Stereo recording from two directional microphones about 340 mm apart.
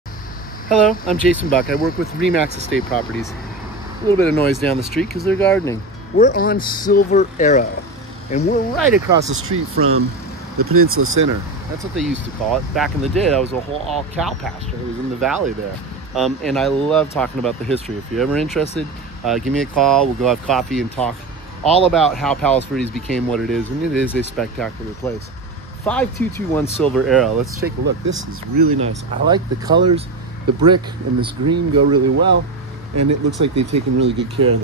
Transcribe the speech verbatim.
Hello, I'm Jason Buck. I work with Remax Estate Properties. A little bit of noise down the street because they're gardening. We're on Silver Arrow, and we're right across the street from the Peninsula Center. That's what they used to call it. Back in the day, that was a whole all cow pasture. It was in the valley there. Um, and I love talking about the history. If you're ever interested, uh, give me a call. We'll go have coffee and talk all about how Palos Verdes became what it is, and it is a spectacular place. five two two one Silver Arrow. Let's take a look. This is really nice. I like the colors. The brick and this green go really well, and it looks like they've taken really good care of it.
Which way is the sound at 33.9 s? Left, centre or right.
Right.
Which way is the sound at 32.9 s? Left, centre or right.
Right.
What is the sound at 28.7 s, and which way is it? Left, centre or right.
Speech, right.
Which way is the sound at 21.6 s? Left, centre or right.
Centre.